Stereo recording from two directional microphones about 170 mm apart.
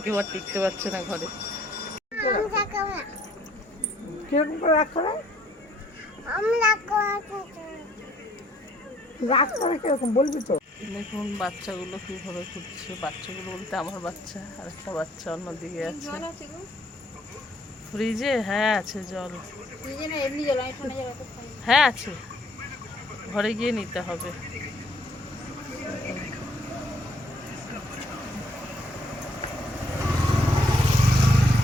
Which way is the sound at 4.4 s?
35° left (ahead or behind).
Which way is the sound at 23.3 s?
5° right (ahead or behind).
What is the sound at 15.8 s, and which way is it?
Speech, centre (ahead or behind).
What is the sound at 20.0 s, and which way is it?
Speech, 25° left (ahead or behind).